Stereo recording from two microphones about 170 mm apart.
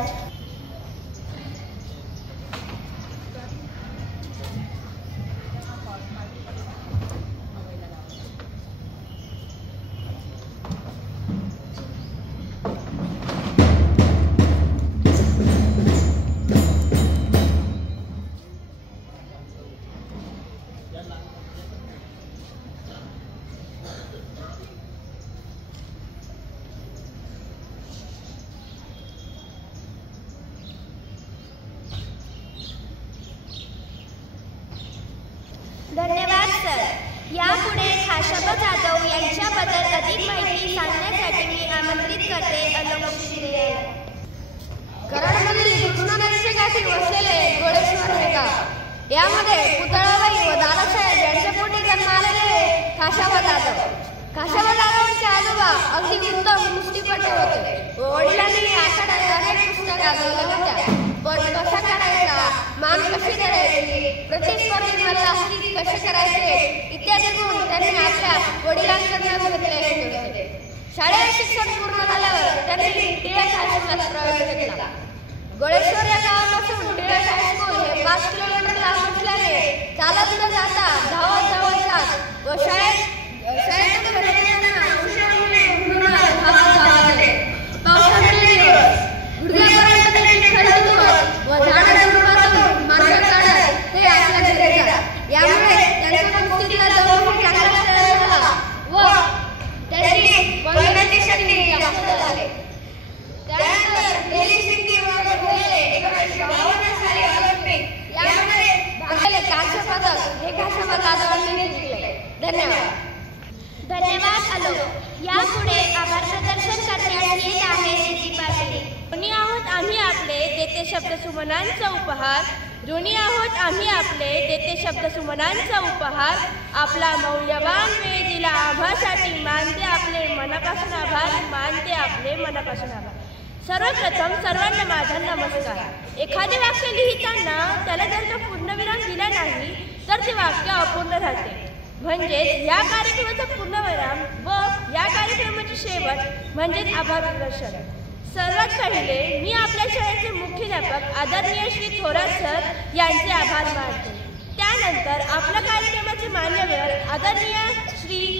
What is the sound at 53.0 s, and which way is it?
Speech, 15° left (ahead or behind).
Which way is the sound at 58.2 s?
10° left (ahead or behind).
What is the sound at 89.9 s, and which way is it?
Music, 90° left.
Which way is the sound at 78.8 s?
10° left (ahead or behind).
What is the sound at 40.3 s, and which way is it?
A woman's voice, 10° left (ahead or behind).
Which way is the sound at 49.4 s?
10° left (ahead or behind).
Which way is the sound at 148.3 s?
5° left (ahead or behind).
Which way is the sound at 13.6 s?
90° left.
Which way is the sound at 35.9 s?
10° left (ahead or behind).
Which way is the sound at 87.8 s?
90° right.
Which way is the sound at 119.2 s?
Centre (ahead or behind).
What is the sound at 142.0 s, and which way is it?
A man's voice, 5° left (ahead or behind).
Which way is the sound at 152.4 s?
5° left (ahead or behind).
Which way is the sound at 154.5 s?
10° left (ahead or behind).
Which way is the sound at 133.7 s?
5° left (ahead or behind).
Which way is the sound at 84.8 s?
90° left.